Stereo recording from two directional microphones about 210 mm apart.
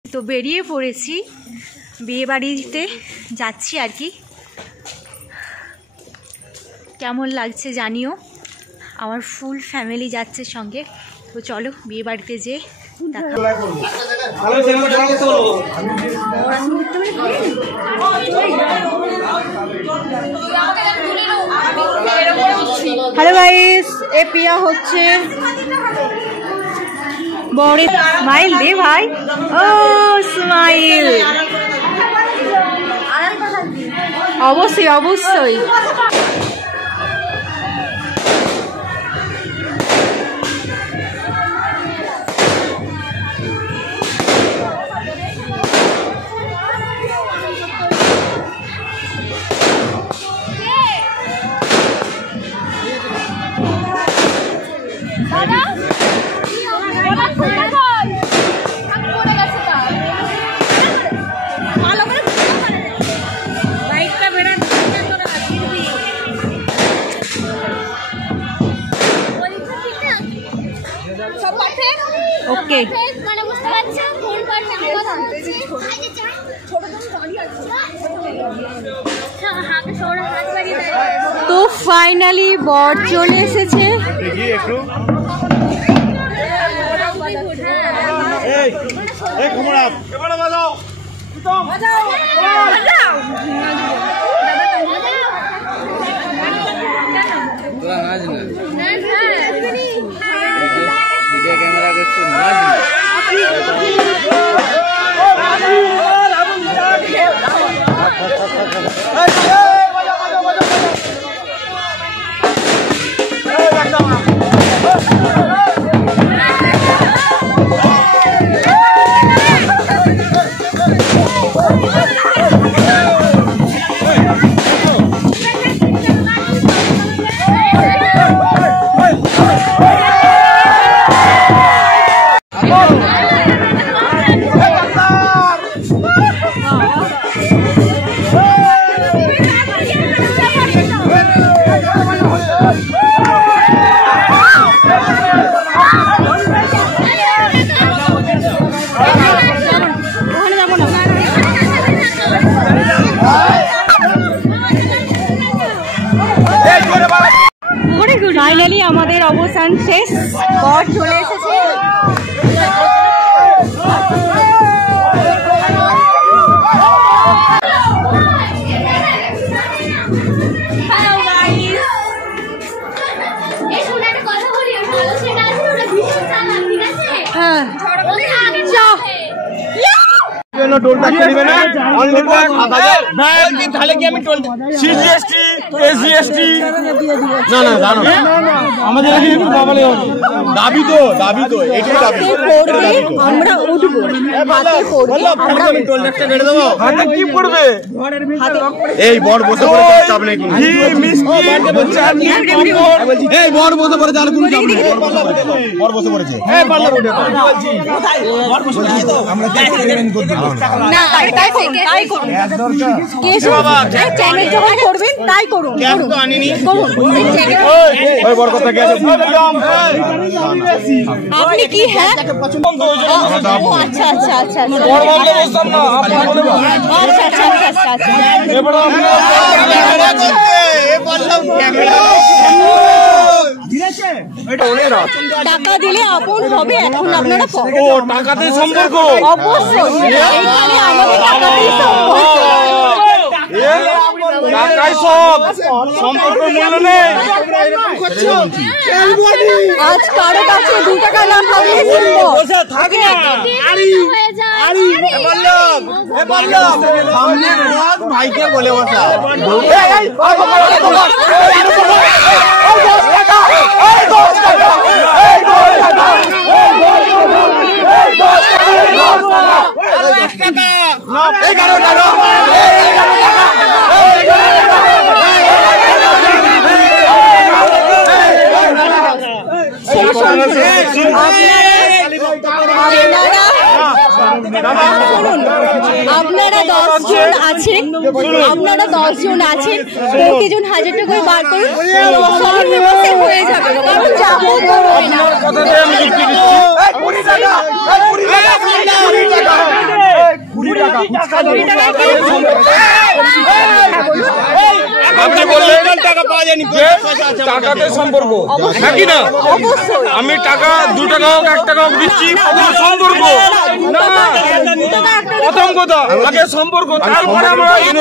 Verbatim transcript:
তো বেরিয়ে পড়েছি, বিয়ে বাড়িতে যাচ্ছি আর কি। কেমন লাগছে জানিও, আমার ফুল ফ্যামিলি যাচ্ছে সঙ্গে। তো চলো বিয়ে বাড়িতে যে হ্যালো গাইস, এ পিয়া হচ্ছে বড় স্মাইল দে ভাই, ও স্মাইল অবশ্যই অবশ্যই। ওকে মানে বুঝতে পারছো ফোন করছে আমি কথা বলছি ছোট ছোট গাড়ি আছে হাত সরা হাত বাড়ি দেয়। তো ফাইনালি বর চলে এসেছে, দেখি একটু এই এই কুমড়া এবারে বাজাও প্রীতম বাজাও বাজাও তোরা নাচ না না ভিডিও ক্যামেরা করছো নাচ ফাইনালি আমাদের অবসান শেষ, বর চলে এসেছে। টোলটা চলবে না তাহলে কি আমি টোল সিজিএসটি এসজিএসটি না না জানো আমাদের এখানে একটু বাবালে দাবি তো দাবি তো এটাই দাবি আমরা উঠবো হাতে করবে আমরা আমি টোল ট্যাক্সটা কেটে দেব হাতে কি পড়বে এই বড় বসে পড়ে চাপ নেই কি মিষ্টি এই বড় বসে পড়ে যার কোনো চাপ নেই বড় বসে পড়েছে এই পাল্লা উঠে বলছি কোথায় বড় বসে পড়েছে তো আমরা পেমেন্ট করব না তাই করুন তাই করুন কেসে বাবা চ্যানেল যখন করবেন তাই করুন ক্যাশ তো আনিনি করুন ওই বড় কথা কি আছে আপনি কি হ্যাঁ ও আচ্ছা আচ্ছা আচ্ছা বড় বড় বলতাম না আচ্ছা আচ্ছা আচ্ছা আচ্ছা এবার আমরা এ বললাম ক্যামেরা দিয়েছে এটা ওনেরা টাকা দিলে আপন হবে এখন আপনারা ও টাকাতে সম্পর্ক অবশ্যই এইখানে আমাদের টাকাতেই সম্পর্ক টাকাই সব সম্পর্ক মূল্য নেই আজ কারো কাছে দু টাকা না থাকলে বসে থাকে না আরি আরি বললাম এ বললাম সামনে রাত ভাইকে বলে বসা এই এই এই দশ টাকা এই দশ টাকা এই দশ টাকা এই দশ টাকা এগারো টাকা আপনারা দশ জন আছেন আপনারা দশ জন আছেন প্রতিজন হাজার টাকা করে বার করুন হয়ে যাবে কারণ যাবো আপনি বললেন টাকা পাওয়া যায়নি টাকাতে সম্পর্ক নাকি না আমি টাকা দু টাকা হোক এক টাকা হোক দিচ্ছি সম্পর্ক প্রথম কথা আগে সম্পর্ক তারপরে আমরা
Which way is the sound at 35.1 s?
25° right (ahead or behind).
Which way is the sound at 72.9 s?
20° left (ahead or behind).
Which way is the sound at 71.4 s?
25° right (ahead or behind).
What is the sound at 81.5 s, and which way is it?
Speech, 20° right (ahead or behind).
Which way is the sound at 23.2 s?
10° right (ahead or behind).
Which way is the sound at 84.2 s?
10° left (ahead or behind).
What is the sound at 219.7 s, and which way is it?
A man's voice, 20° right (ahead or behind).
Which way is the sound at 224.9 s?
15° left (ahead or behind).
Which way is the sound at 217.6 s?
25° left (ahead or behind).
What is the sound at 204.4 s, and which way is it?
Chatter, 50° left (ahead or behind).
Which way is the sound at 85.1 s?
5° left (ahead or behind).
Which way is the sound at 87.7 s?
55° right (ahead or behind).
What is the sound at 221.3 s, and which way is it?
A woman's voice, 30° left (ahead or behind).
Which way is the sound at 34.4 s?
10° right (ahead or behind).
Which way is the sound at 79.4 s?
60° right (ahead or behind).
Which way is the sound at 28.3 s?
10° right (ahead or behind).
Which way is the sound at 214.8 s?
15° left (ahead or behind).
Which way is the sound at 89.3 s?
40° left (ahead or behind).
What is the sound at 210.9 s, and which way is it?
A woman's voice, 50° right (ahead or behind).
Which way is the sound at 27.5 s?
30° right (ahead or behind).